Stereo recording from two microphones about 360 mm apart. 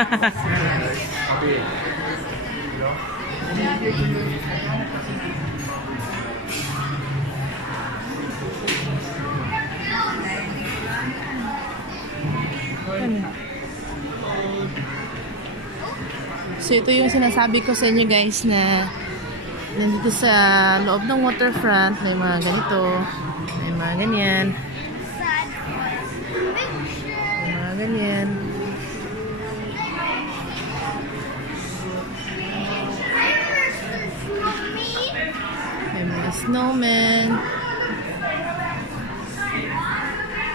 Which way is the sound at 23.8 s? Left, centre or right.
Centre.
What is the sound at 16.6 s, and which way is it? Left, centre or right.
A woman's voice, centre.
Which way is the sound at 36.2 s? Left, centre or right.
Centre.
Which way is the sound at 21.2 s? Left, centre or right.
Centre.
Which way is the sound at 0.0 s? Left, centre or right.
Centre.